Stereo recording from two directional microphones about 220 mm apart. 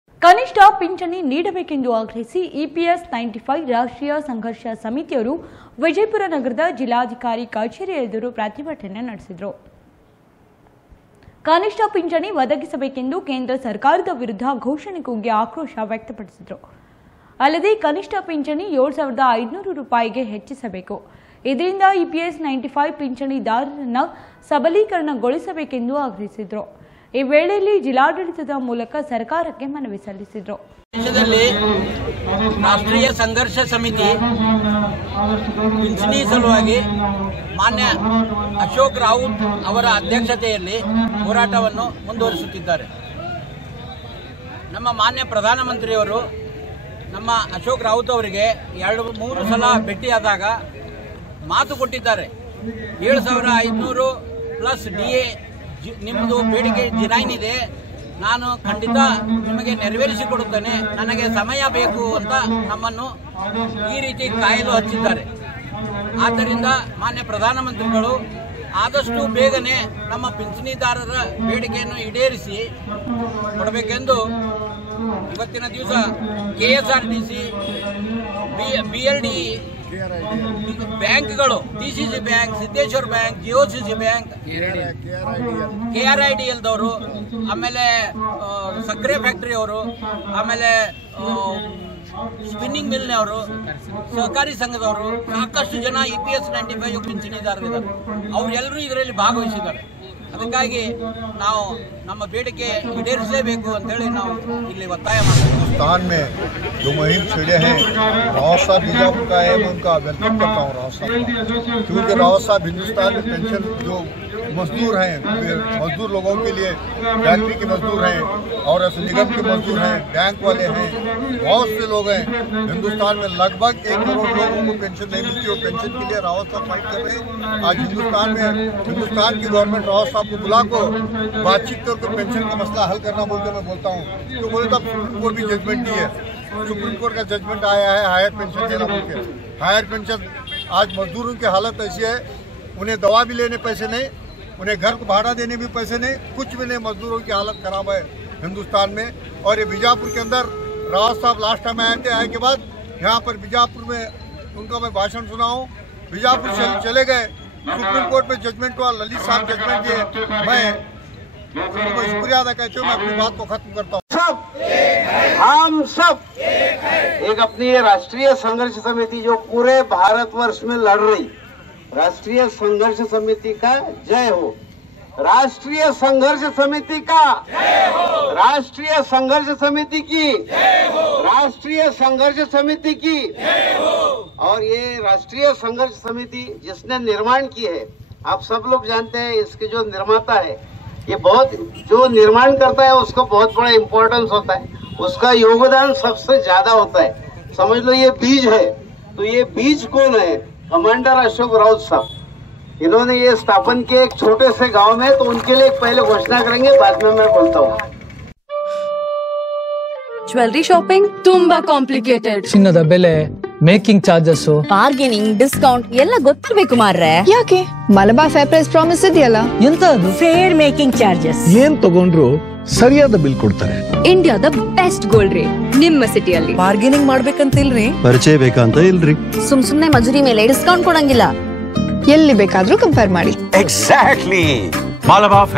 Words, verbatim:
ಕನಿಷ್ಠ ಪಿಂಚಣಿ ನೀಡಬೇಕೆಂದು ಆಗ್ರಹಿಸಿ ಇಪಿಎಸ್ ತೊಂಬತ್ತೈದು ರಾಷ್ಟ್ರೀಯ ಸಂಘರ್ಷ ಸಮಿತಿಯವರು ವಿಜಯಪುರ ನಗರದ ಜಿಲ್ಲಾಧಿಕಾರಿ ಕಚೇರಿ ಎದುರು ಪ್ರತಿಭಟನೆ ನಡೆಸಿದರು. ಕನಿಷ್ಠ ಪಿಂಚಣಿ ಒದಗಿಸಬೇಕೆಂದು ಕೇಂದ್ರ ಸರ್ಕಾರದ ವಿರುದ್ಧ ಘೋಷಣೆ ಕೂಗಿ ಆಕ್ರೋಶ ವ್ಯಕ್ತಪಡಿಸಿದರು. ಅಲ್ಲದೆ ಕನಿಷ್ಠ ಪಿಂಚಣಿ ಏಳು ಸಾವಿರದ ಐದುನೂರು ರೂಪಾಯಿಗೆ ಹೆಚ್ಚಿಸಬೇಕು, ಇದರಿಂದ ಇಪಿಎಸ್ ತೊಂಬತ್ತೈದು ಪಿಂಚಣಿದಾರರನ್ನು ಸಬಲೀಕರಣಗೊಳಿಸಬೇಕೆಂದು ಆಗ್ರಹಿಸಿದರು. ಈ ವೇಳೆಯಲ್ಲಿ ಜಿಲ್ಲಾಡಳಿತದ ಮೂಲಕ ಸರ್ಕಾರಕ್ಕೆ ಮನವಿ ಸಲ್ಲಿಸಿದರು. ದೇಶದಲ್ಲಿ ರಾಷ್ಟ್ರೀಯ ಸಂಘರ್ಷ ಸಮಿತಿ ಪಿಂಚಣಿ ಸಲುವಾಗಿ ಮಾನ್ಯ ಅಶೋಕ್ ರಾವುತ್ ಅವರ ಅಧ್ಯಕ್ಷತೆಯಲ್ಲಿ ಹೋರಾಟವನ್ನು ಮುಂದುವರಿಸುತ್ತಿದ್ದಾರೆ. ನಮ್ಮ ಮಾನ್ಯ ಪ್ರಧಾನಮಂತ್ರಿಯವರು ನಮ್ಮ ಅಶೋಕ್ ರಾವುತ್ ಅವರಿಗೆ ಎರಡು ಮೂರು ಸಲ ಭೇಟಿಯಾದಾಗ ಮಾತು ಕೊಟ್ಟಿದ್ದಾರೆ. ಏಳು ಸಾವಿರ ಐದುನೂರು ಪ್ಲಸ್ ಡಿ ಎ ನಿಮ್ಮದು ಬೇಡಿಕೆ ಜಿನೈನ್ ಇದೆ, ನಾನು ಖಂಡಿತ ನಿಮಗೆ ನೆರವೇರಿಸಿಕೊಡುತ್ತೇನೆ, ನನಗೆ ಸಮಯ ಬೇಕು ಅಂತ ನಮ್ಮನ್ನು ಈ ರೀತಿ ಕಾಯಲು ಹಚ್ಚಿದ್ದಾರೆ. ಆದ್ದರಿಂದ ಮಾನ್ಯ ಪ್ರಧಾನಮಂತ್ರಿಗಳು ಆದಷ್ಟು ಬೇಗನೆ ನಮ್ಮ ಪಿಂಚಣಿದಾರರ ಬೇಡಿಕೆಯನ್ನು ಈಡೇರಿಸಿ ಕೊಡಬೇಕೆಂದು ಇವತ್ತಿನ ದಿವಸ ಕೆಎಸ್ಆರ್ಟಿಸಿ, ಬಿಎಲ್ಡಿ ಬ್ಯಾಂಕ್ಗಳು, DCC bank, Siddeshwara bank, ಜಿಒಸಿಸಿ bank, KRIDL ದವರು, ಆಮೇಲೆ ಸಕ್ಕರೆ ಫ್ಯಾಕ್ಟರಿ ಅವರು, ಆಮೇಲೆ ಸ್ಪಿನ್ನಿಂಗ್ ಮಿಲ್ನವರು, ಸಹಕಾರಿ ಸಂಘದವರು, ಸಾಕಷ್ಟು ಜನ ಇ ಪಿ ಎಸ್ ತೊಂಬತ್ತೈದು ಪಿಂಚಣಿದಾರರಿದ್ದಾರೆ. ಅವರೆಲ್ಲರೂ ಇದರಲ್ಲಿ ಭಾಗವಹಿಸಿದ್ದಾರೆ. ಅದಕ್ಕಾಗಿ ನಾವು ನಮ್ಮ ಬೇಡಿಕೆ ಈಡೇರಿಸಲೇಬೇಕು ಅಂತ ಹೇಳಿ ನಾವು ಇಲ್ಲಿ ಒತ್ತಾಯ ಮಾಡ್ತೀವಿ. हिंदुस्तान में जो मुहिम छिड़े हैं, राव साहब बीजापुर का है, मैं उनका वेलकम करता हूँ राव साहब, क्योंकि राव साहब हिंदुस्तान में पेंशन जो मजदूर हैं, मजदूर लोगों के लिए फैक्ट्री के मजदूर हैं और निगम के मजदूर हैं, बैंक वाले हैं, बहुत से लोग हैं हिंदुस्तान में, लगभग एक करोड़ लोगों को पेंशन नहीं मिलती और पेंशन के लिए राव साहब फाइट कर रहे हैं. आज हिंदुस्तान में हिंदुस्तान की गवर्नमेंट राव साहब को बुला को बातचीत करके पेंशन का मसला हल करना बोलते मैं बोलता हूँ. तो बोले तो सुप्रीम कोर्ट भी जजमेंट दी है, सुप्रीम कोर्ट का जजमेंट आया है हायर पेंशन देना बोल के. हायर पेंशन आज मजदूरों की हालत ऐसी है, उन्हें दवा भी लेने पैसे नहीं, उन्हें घर को भाड़ा देने भी पैसे नहीं, कुछ भी नहीं. मजदूरों की हालत खराब है हिंदुस्तान में. और ये बीजापुर के अंदर राव साहब लास्ट टाइम आए थे, आए के बाद यहाँ पर बीजापुर में उनका मैं भाषण सुना हूँ. बीजापुर से चले गए, सुप्रीम कोर्ट में जजमेंट हुआ, ललित साहब जजमेंट दिए. मैं उनको शुक्रिया अदा करते हुए मैं अपनी बात को खत्म करता हूँ. सब हम सब एक अपनी राष्ट्रीय संघर्ष समिति जो पूरे भारतवर्ष में लड़ रही, राष्ट्रीय संघर्ष समिति का जय हो, राष्ट्रीय संघर्ष समिति का जय हो, राष्ट्रीय संघर्ष समिति की जय हो, राष्ट्रीय संघर्ष समिति की जय हो. और ये राष्ट्रीय संघर्ष समिति जिसने निर्माण की है, आप सब लोग जानते हैं, इसके जो निर्माता है, ये बहुत जो निर्माण करता है उसको बहुत बड़ा इम्पोर्टेंस होता है, उसका योगदान सबसे ज्यादा होता है. समझ लो ये बीज है, तो ये बीज कौन है? कमांडर अशोक राउत साहब. इन्होंने ये स्थापन किए एक छोटे से गांव में, तो उनके लिए पहले घोषणा करेंगे, बाद में मैं बोलता हूँ. ज्वेलरी शॉपिंग ತುಂಬಾ ಕಾಂಪ್ಲಿಕೇಟೆಡ್. ಚಿನ್ನದ ಬೆಲೆ, ಮೇಕಿಂಗ್ ಚಾರ್ಜಸ್, ಬಾರ್ಗೇನಿಂಗ್, ಡಿಸ್ಕೌಂಟ್ ಎಲ್ಲ ಗೊತ್ತಿರಬೇಕು ಮಾರ್ರೆ. ಯಾಕೆ? ಮಲಬಾರ್ ಫೇರ್ ಪ್ರೈಸ್ ಪ್ರಾಮಿಸ್ ಇದೆಯಲ್ಲ. ಎಂತ ಅದು? Fair making charges. ಏನ್ ತಗೊಂಡ್ರು ಸರಿಯಾದ ಬಿಲ್ ಕೊಡ್ತಾರೆ. ಇಂಡಿಯಾದ ಬೆಸ್ಟ್ ಗೋಲ್ಡ್ ರೇಟ್ ನಿಮ್ಮ ಸಿಟಿಯಲ್ಲಿ. ಬಾರ್ಗೇನಿಂಗ್ ಮಾಡ್ಬೇಕಂತ ಇಲ್ರಿ, ಪರಿಚಯ ಬೇಕಂತ ಇಲ್ರಿ, ಸುಮ್ ಸುಮ್ನೆ ಮಜೂರಿ ಮೇಲೆ ಡಿಸ್ಕೌಂಟ್ ಕೊಡಂಗಿಲ್ಲ. ಎಲ್ಲಿ ಬೇಕಾದ್ರೂ ಕಂಪೇರ್ ಮಾಡಿ. ಎಕ್ಸಾಕ್ಟ್ಲಿ. ಮಲಬಾರ್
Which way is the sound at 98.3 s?
25° right (ahead or behind).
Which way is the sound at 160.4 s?
10° right (ahead or behind).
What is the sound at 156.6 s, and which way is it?
Speech, 25° right (ahead or behind).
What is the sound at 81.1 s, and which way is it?
A man's voice, 25° right (ahead or behind).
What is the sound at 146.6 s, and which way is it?
Speech, 25° right (ahead or behind).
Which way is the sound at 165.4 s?
10° left (ahead or behind).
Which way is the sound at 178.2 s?
5° right (ahead or behind).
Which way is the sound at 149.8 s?
25° right (ahead or behind).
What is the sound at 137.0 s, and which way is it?
A man's voice, 25° right (ahead or behind).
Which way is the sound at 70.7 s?
25° right (ahead or behind).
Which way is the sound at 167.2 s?
5° right (ahead or behind).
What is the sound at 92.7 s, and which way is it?
A man's voice, 25° right (ahead or behind).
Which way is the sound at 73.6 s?
25° right (ahead or behind).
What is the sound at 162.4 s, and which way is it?
Speech, 30° right (ahead or behind).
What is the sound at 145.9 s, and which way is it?
A man's voice, 10° right (ahead or behind).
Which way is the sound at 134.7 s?
25° right (ahead or behind).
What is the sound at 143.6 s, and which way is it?
Speech, 20° right (ahead or behind).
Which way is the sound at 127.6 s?
30° right (ahead or behind).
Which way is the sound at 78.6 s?
25° right (ahead or behind).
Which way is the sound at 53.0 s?
30° right (ahead or behind).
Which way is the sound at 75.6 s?
25° right (ahead or behind).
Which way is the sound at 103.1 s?
25° right (ahead or behind).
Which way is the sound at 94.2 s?
25° right (ahead or behind).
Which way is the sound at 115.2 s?
10° right (ahead or behind).